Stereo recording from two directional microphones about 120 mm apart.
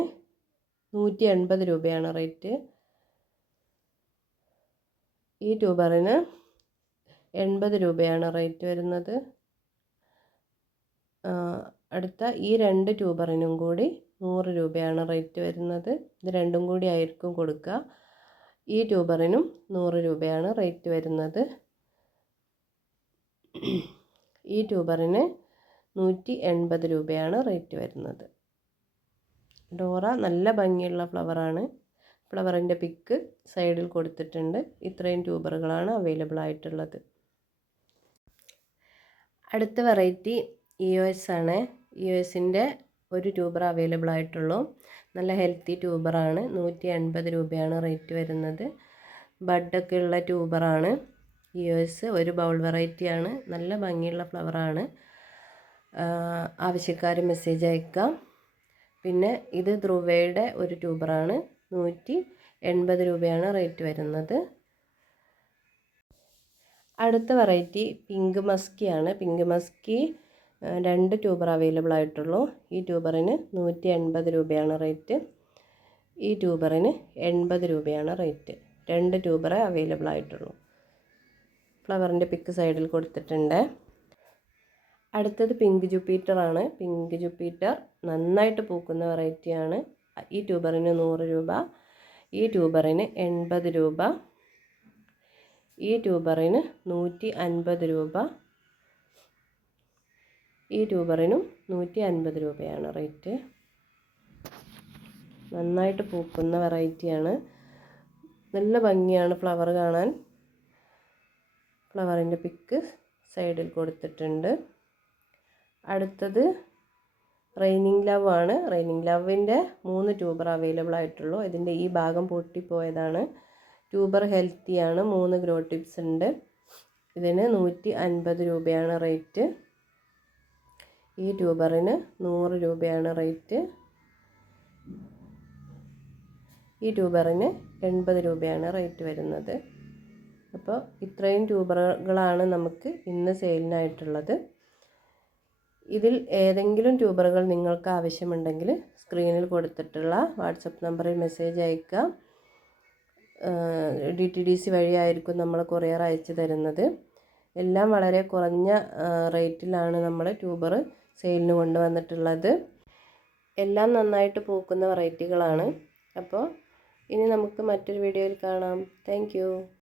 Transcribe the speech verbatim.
നൂറ്റി എൺപത് രൂപയാണ് റേറ്റ്. ഈ ട്യൂബറിന് എൺപത് രൂപയാണ് റേറ്റ് വരുന്നത്. അടുത്ത ഈ രണ്ട് ട്യൂബറിനും കൂടി നൂറ് രൂപയാണ് റേറ്റ് വരുന്നത്. ഇത് രണ്ടും കൂടി ആയിരിക്കും കൊടുക്കുക. ഈ ട്യൂബറിനും നൂറ് രൂപയാണ് റേറ്റ് വരുന്നത്. ഈ ട്യൂബറിന് നൂറ്റി എൺപത് രൂപയാണ് റേറ്റ് വരുന്നത്. ഡോറ നല്ല ഭംഗിയുള്ള ഫ്ലവറാണ്. ഫ്ലവറിൻ്റെ പിക്ക് സൈഡിൽ കൊടുത്തിട്ടുണ്ട്. ഇത്രയും ട്യൂബറുകളാണ് അവൈലബിൾ ആയിട്ടുള്ളത്. അടുത്ത വെറൈറ്റി ഇ ഒ എസ് ആണ്. ഇ ഒ എസിൻ്റെ ഒരു ട്യൂബർ അവൈലബിൾ ആയിട്ടുള്ളൂ. നല്ല ഹെൽത്തി ട്യൂബറാണ്. നൂറ്റി എൺപത് രൂപയാണ് റേറ്റ് വരുന്നത്. ബഡൊക്കെ ഉള്ള ട്യൂബറാണ് ഇ ഒ എസ്. ഒരു ബൗൾ വെറൈറ്റിയാണ്. നല്ല ഭംഗിയുള്ള ഫ്ലവറാണ്. ആവശ്യക്കാർ മെസ്സേജ് അയക്കാം. പിന്നെ ഇത് ധ്രുവയുടെ ഒരു ട്യൂബറാണ്. നൂറ്റി എൺപത് രൂപയാണ് റേറ്റ് വരുന്നത്. അടുത്ത വെറൈറ്റി പിങ്ക് മസ്കിയാണ്. പിങ്ക് മസ്കി രണ്ട് ട്യൂബർ അവൈലബിൾ ആയിട്ടുള്ളൂ. ഈ ട്യൂബറിന് നൂറ്റി എൺപത് രൂപയാണ് റേറ്റ്. ഈ ട്യൂബറിന് എൺപത് രൂപയാണ് റേറ്റ്. രണ്ട് ട്യൂബറേ അവൈലബിൾ ആയിട്ടുള്ളൂ. ഫ്ലവറിൻ്റെ പിക്ക് സൈഡിൽ കൊടുത്തിട്ടുണ്ട്. അടുത്തത് പിങ്ക് ജുപ്പിറ്ററാണ്. പിങ്ക് ജുപ്പിറ്റർ നന്നായിട്ട് പൂക്കുന്ന വെറൈറ്റിയാണ്. ഈ ട്യൂബറിന് നൂറ് രൂപ. ഈ ട്യൂബറിന് എൺപത് രൂപ. ഈ ട്യൂബറിന് നൂറ്റി അൻപത് രൂപ. ഈ ട്യൂബറിനും നൂറ്റി അൻപത് രൂപയാണ് റേറ്റ്. നന്നായിട്ട് പൂക്കുന്ന വെറൈറ്റിയാണ്. നല്ല ഭംഗിയാണ് ഫ്ലവർ കാണാൻ. ഫ്ലവറിൻ്റെ പിക്ക് സൈഡിൽ കൊടുത്തിട്ടുണ്ട്. അടുത്തത് റെയിനിങ് ലവ് ആണ്. റെയിനിങ് ലവിൻ്റെ മൂന്ന് ട്യൂബർ അവൈലബിൾ ആയിട്ടുള്ളൂ. ഇതിൻ്റെ ഈ ഭാഗം പൊട്ടിപ്പോയതാണ്. ട്യൂബർ ഹെൽത്തിയാണ്. മൂന്ന് ഗ്രോ ടിപ്സ് ഉണ്ട്. ഇതിന് നൂറ്റി അൻപത് രൂപയാണ് റേറ്റ്. ഈ ട്യൂബറിന് നൂറ് രൂപയാണ് റേറ്റ്. ഈ ട്യൂബറിന് എൺപത് രൂപയാണ് റേറ്റ് വരുന്നത്. അപ്പോൾ ഇത്രയും ട്യൂബറുകളാണ് നമുക്ക് ഇന്ന് സെയിലിനായിട്ടുള്ളത്. ഇതിൽ ഏതെങ്കിലും ട്യൂബറുകൾ നിങ്ങൾക്ക് ആവശ്യമുണ്ടെങ്കിൽ സ്ക്രീനിൽ കൊടുത്തിട്ടുള്ള വാട്സപ്പ് നമ്പറിൽ മെസ്സേജ് അയക്കുക. ഡി ടി ഡി സി വഴിയായിരിക്കും നമ്മൾ കൊറിയർ അയച്ചു തരുന്നത്. എല്ലാം വളരെ കുറഞ്ഞ റേറ്റിലാണ് നമ്മൾ ട്യൂബർ സെയിലിന് കൊണ്ടുവന്നിട്ടുള്ളത്. എല്ലാം നന്നായിട്ട് പൂക്കുന്ന വെറൈറ്റികളാണ്. അപ്പോൾ ഇനി നമുക്ക് മറ്റൊരു വീഡിയോയിൽ കാണാം. Thank you.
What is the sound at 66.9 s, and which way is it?
Speech, 15° right (ahead or behind).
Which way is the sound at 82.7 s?
5° right (ahead or behind).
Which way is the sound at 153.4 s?
20° right (ahead or behind).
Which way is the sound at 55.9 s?
15° right (ahead or behind).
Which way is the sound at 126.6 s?
10° right (ahead or behind).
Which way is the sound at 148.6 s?
15° right (ahead or behind).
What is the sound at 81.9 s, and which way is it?
Speech, 20° right (ahead or behind).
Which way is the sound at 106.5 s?
15° right (ahead or behind).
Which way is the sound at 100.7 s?
10° right (ahead or behind).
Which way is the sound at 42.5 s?
10° right (ahead or behind).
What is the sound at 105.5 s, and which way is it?
Speech, 5° left (ahead or behind).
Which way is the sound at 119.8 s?
5° right (ahead or behind).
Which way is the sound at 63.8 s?
15° right (ahead or behind).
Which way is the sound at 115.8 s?
15° right (ahead or behind).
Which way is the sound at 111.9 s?
20° right (ahead or behind).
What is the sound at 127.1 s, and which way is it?
Speech, 20° right (ahead or behind).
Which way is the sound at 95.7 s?
10° right (ahead or behind).